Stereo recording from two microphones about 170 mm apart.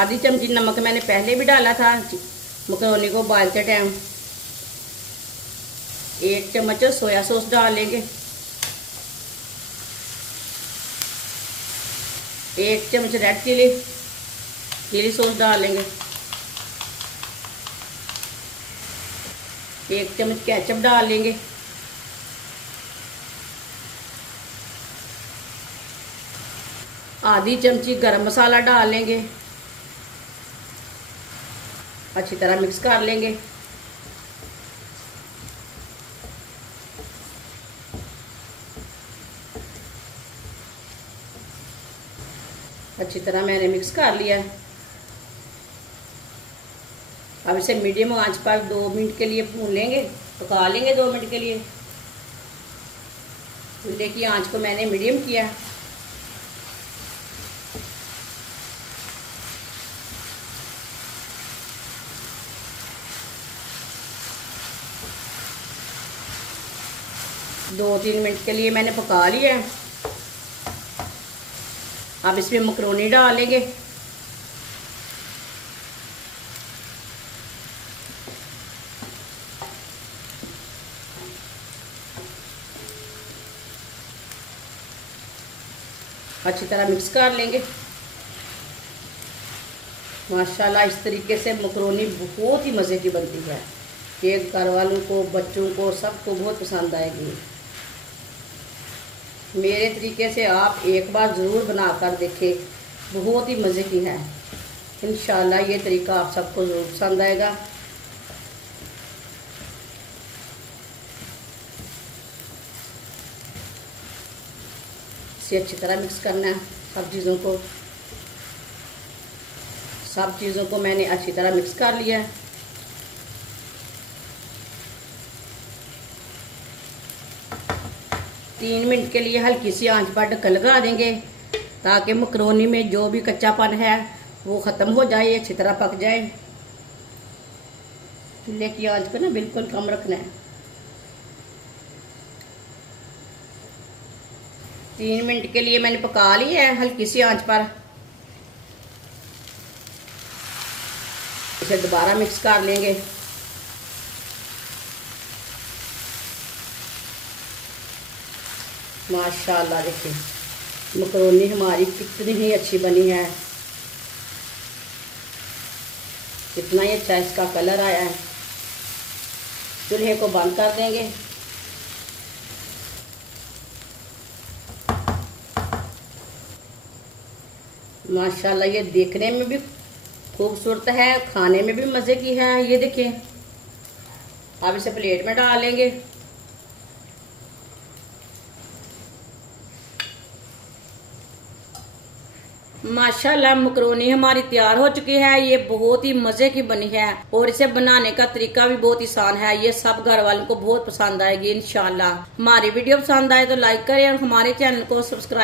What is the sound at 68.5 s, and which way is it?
Speech, 65° right (ahead or behind).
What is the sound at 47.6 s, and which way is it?
A woman's voice, 65° right (ahead or behind).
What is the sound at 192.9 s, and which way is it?
Speech, 55° right (ahead or behind).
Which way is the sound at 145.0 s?
60° right (ahead or behind).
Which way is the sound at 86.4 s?
60° right (ahead or behind).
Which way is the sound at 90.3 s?
60° right (ahead or behind).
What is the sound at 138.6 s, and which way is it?
A woman's voice, 55° right (ahead or behind).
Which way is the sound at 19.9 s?
60° right (ahead or behind).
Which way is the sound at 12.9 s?
65° right (ahead or behind).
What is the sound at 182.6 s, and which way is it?
Speech, 65° right (ahead or behind).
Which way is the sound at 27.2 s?
65° right (ahead or behind).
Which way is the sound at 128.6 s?
65° right (ahead or behind).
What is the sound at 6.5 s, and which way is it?
Speech, 65° right (ahead or behind).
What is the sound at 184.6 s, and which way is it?
Speech, 60° right (ahead or behind).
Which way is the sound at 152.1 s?
60° right (ahead or behind).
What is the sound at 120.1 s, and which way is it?
A woman's voice, 60° right (ahead or behind).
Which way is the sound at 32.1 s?
60° right (ahead or behind).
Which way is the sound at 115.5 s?
60° right (ahead or behind).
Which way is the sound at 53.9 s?
60° right (ahead or behind).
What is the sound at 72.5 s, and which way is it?
A woman's voice, 70° right (ahead or behind).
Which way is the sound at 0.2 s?
65° right (ahead or behind).